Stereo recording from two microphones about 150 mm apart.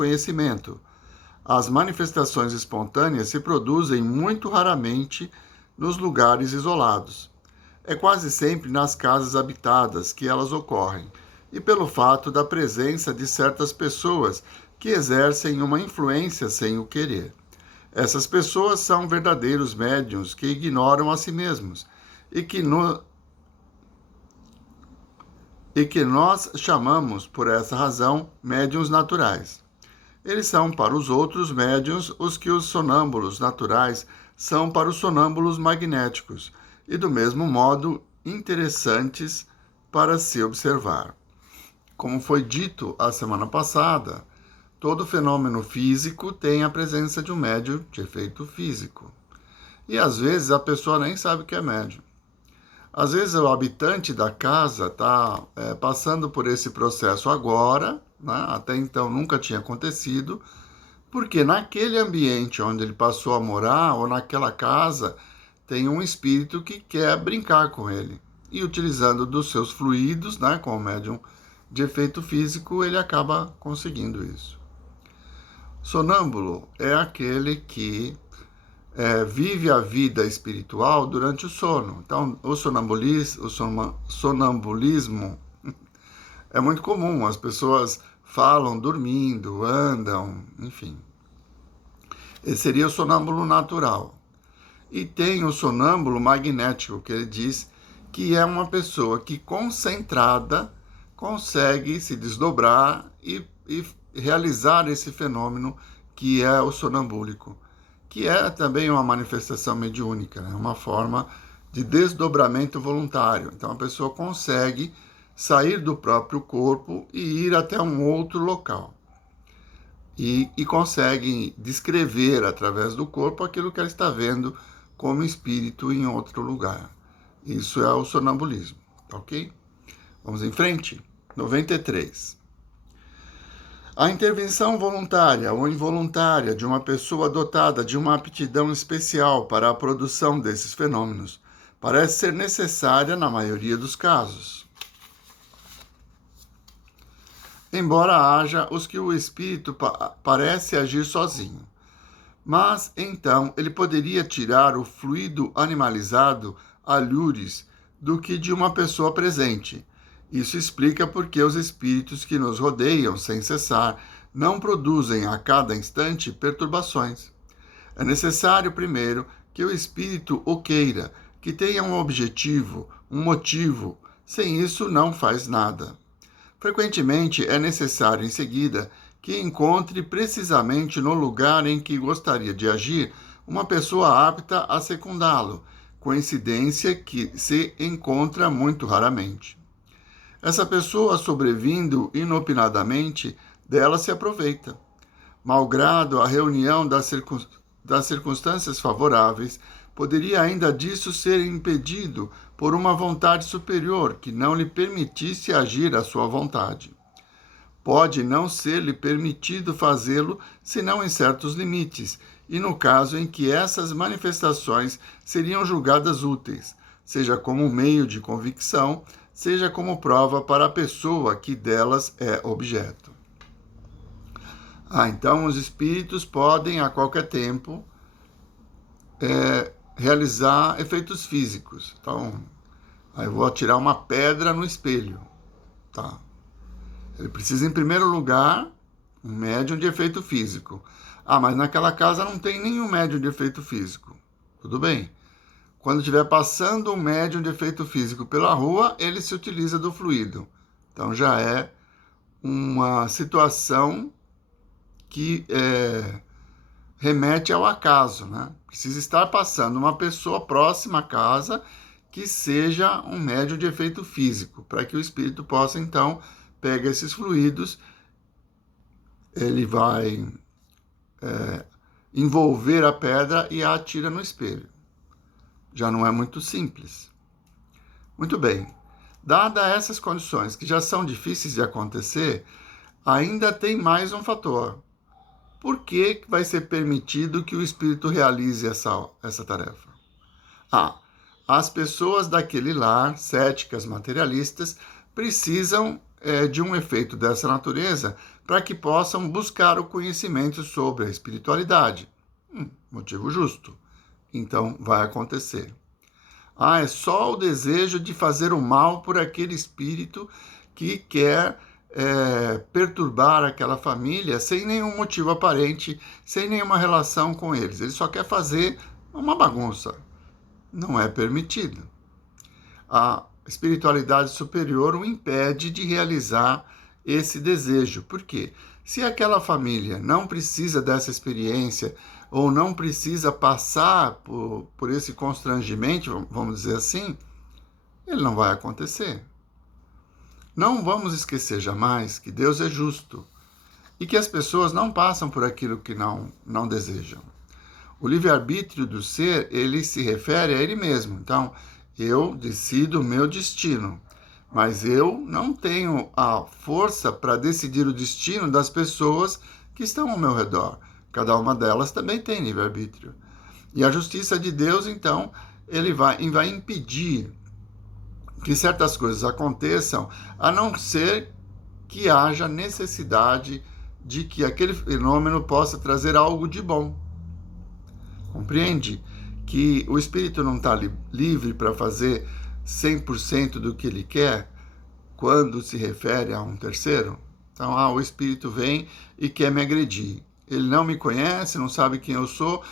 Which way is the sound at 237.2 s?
60° right (ahead or behind).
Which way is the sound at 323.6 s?
60° right (ahead or behind).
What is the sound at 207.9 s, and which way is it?
Speech, 55° right (ahead or behind).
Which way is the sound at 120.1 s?
60° right (ahead or behind).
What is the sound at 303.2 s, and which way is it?
Speech, 60° right (ahead or behind).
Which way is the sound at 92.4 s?
60° right (ahead or behind).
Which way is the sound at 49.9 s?
60° right (ahead or behind).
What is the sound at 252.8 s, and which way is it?
Speech, 60° right (ahead or behind).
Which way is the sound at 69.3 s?
60° right (ahead or behind).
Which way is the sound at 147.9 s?
55° right (ahead or behind).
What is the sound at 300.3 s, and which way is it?
Speech, 60° right (ahead or behind).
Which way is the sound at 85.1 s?
45° right (ahead or behind).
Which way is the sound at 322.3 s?
60° right (ahead or behind).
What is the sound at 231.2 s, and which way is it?
Speech, 60° right (ahead or behind).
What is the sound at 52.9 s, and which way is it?
Speech, 60° right (ahead or behind).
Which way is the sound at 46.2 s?
55° right (ahead or behind).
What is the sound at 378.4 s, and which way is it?
Speech, 55° right (ahead or behind).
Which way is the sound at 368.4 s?
60° right (ahead or behind).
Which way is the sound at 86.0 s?
60° right (ahead or behind).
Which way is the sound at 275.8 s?
55° right (ahead or behind).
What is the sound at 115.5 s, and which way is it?
Speech, 60° right (ahead or behind).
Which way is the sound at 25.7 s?
50° right (ahead or behind).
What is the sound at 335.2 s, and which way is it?
Speech, 60° right (ahead or behind).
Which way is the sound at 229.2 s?
60° right (ahead or behind).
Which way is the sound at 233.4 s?
60° right (ahead or behind).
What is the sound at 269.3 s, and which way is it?
Speech, 60° right (ahead or behind).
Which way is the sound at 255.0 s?
60° right (ahead or behind).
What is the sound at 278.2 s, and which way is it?
Speech, 60° right (ahead or behind).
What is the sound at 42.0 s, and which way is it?
Speech, 55° right (ahead or behind).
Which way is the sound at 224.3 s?
60° right (ahead or behind).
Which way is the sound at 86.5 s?
60° right (ahead or behind).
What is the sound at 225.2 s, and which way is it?
Speech, 60° right (ahead or behind).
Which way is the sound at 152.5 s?
55° right (ahead or behind).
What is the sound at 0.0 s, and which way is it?
Speech, 55° right (ahead or behind).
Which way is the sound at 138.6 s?
55° right (ahead or behind).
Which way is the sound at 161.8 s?
55° right (ahead or behind).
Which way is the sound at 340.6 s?
60° right (ahead or behind).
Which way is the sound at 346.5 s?
60° right (ahead or behind).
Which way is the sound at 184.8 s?
55° right (ahead or behind).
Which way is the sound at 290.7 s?
60° right (ahead or behind).